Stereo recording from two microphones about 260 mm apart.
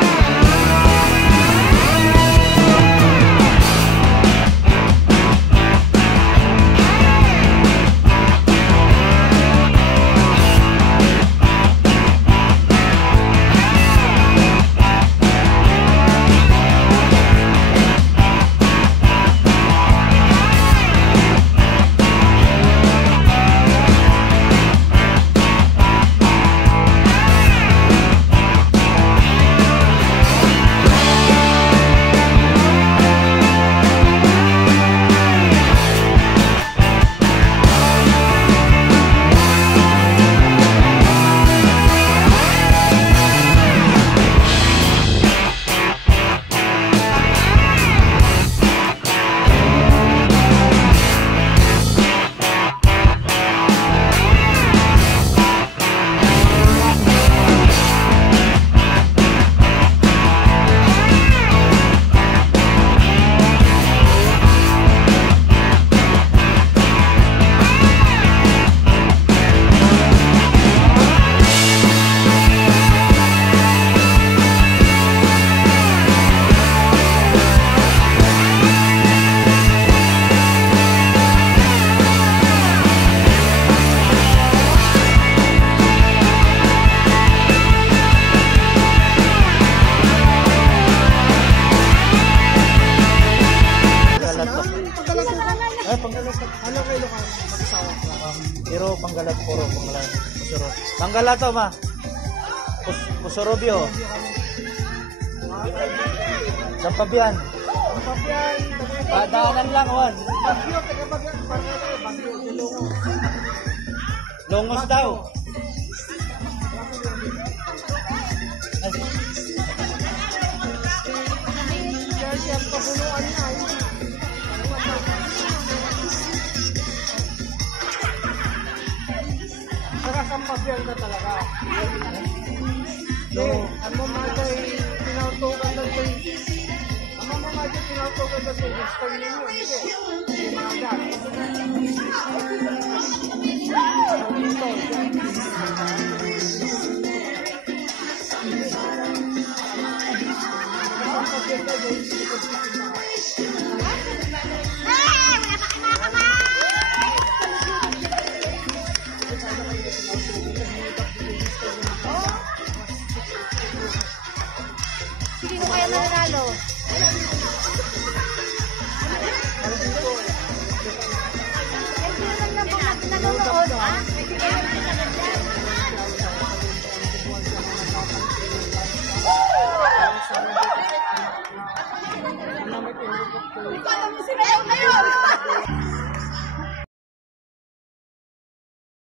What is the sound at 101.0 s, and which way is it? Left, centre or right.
Speech, centre.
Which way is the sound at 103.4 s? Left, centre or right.
Centre.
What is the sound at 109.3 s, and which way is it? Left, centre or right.
Music, centre.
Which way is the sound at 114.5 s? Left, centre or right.
Left.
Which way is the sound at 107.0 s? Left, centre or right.
Centre.